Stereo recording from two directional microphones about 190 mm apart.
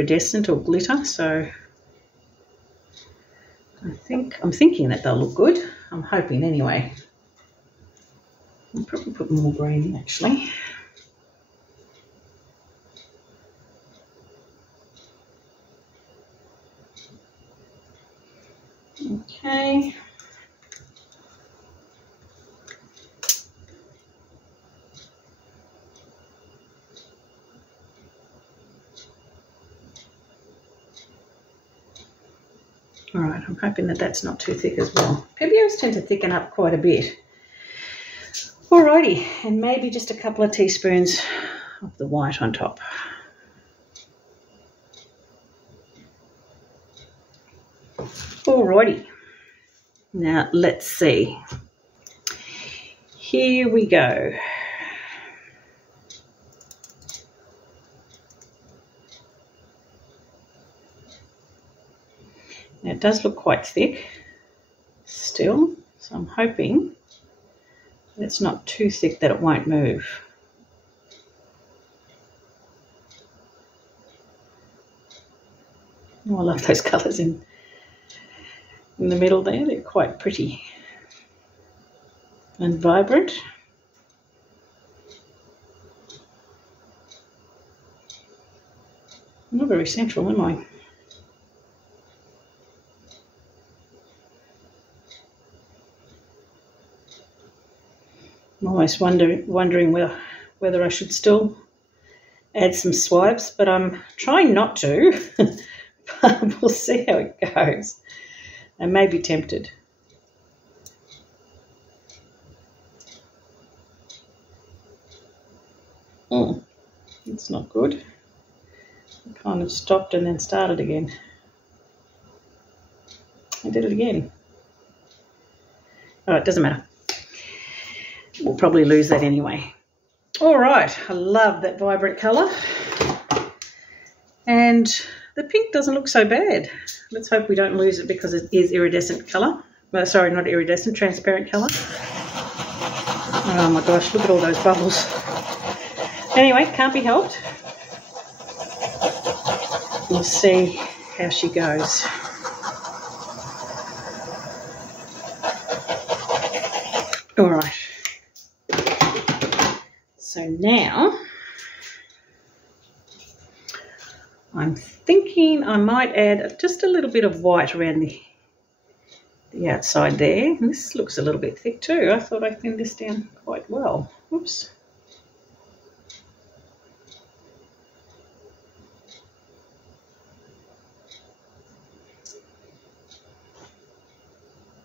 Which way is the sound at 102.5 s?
Centre (ahead or behind).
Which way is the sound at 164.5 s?
5° left (ahead or behind).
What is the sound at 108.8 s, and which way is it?
Speech, 5° left (ahead or behind).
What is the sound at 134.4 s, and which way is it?
Speech, 5° right (ahead or behind).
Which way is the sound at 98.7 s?
Centre (ahead or behind).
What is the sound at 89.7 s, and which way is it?
Speech, centre (ahead or behind).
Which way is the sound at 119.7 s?
5° left (ahead or behind).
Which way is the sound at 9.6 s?
20° left (ahead or behind).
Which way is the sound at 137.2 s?
15° right (ahead or behind).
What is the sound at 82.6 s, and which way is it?
Speech, centre (ahead or behind).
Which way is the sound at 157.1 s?
10° right (ahead or behind).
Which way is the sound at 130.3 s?
Centre (ahead or behind).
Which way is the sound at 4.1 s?
Centre (ahead or behind).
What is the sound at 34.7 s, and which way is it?
Speech, 15° left (ahead or behind).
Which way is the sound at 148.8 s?
10° left (ahead or behind).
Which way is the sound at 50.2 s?
Centre (ahead or behind).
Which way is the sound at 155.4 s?
10° left (ahead or behind).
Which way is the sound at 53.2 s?
Centre (ahead or behind).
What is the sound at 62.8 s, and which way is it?
Speech, centre (ahead or behind).